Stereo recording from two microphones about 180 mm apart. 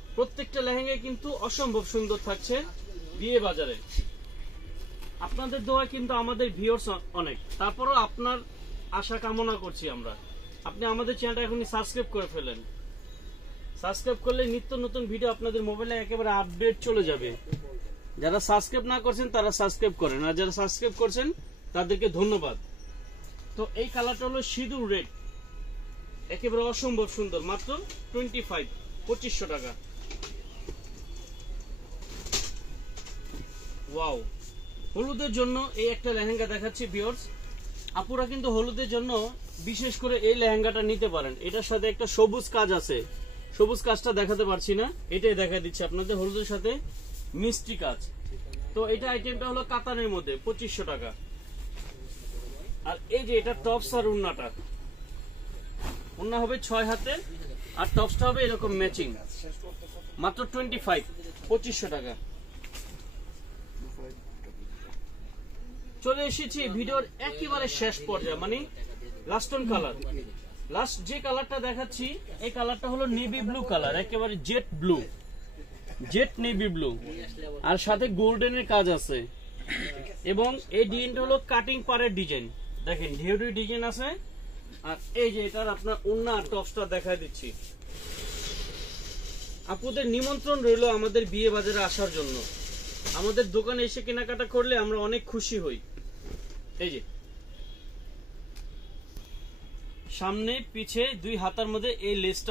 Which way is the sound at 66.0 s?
10° left (ahead or behind).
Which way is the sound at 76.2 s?
45° left (ahead or behind).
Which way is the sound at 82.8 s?
20° left (ahead or behind).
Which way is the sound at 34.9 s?
15° left (ahead or behind).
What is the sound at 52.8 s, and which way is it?
A man's voice, 10° left (ahead or behind).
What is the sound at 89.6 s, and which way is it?
Speech, 5° left (ahead or behind).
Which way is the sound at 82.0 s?
45° left (ahead or behind).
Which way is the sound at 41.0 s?
30° left (ahead or behind).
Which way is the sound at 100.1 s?
5° left (ahead or behind).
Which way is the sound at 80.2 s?
55° left (ahead or behind).